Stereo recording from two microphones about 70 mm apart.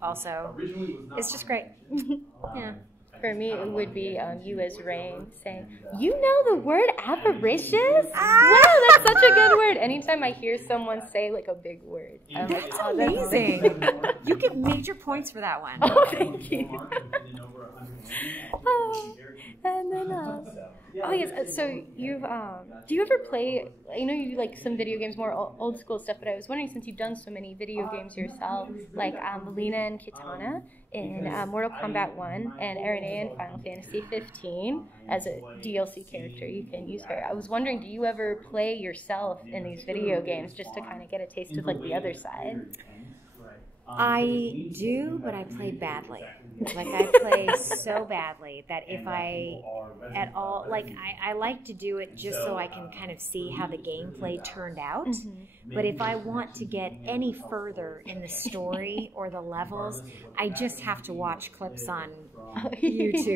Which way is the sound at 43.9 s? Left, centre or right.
Right.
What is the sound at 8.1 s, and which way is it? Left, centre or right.
A woman's voice, right.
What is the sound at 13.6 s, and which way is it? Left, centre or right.
A woman's voice, left.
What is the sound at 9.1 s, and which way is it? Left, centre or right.
A woman's voice, left.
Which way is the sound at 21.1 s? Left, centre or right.
Left.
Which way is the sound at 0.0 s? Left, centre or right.
Right.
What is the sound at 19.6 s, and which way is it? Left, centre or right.
A woman's voice, left.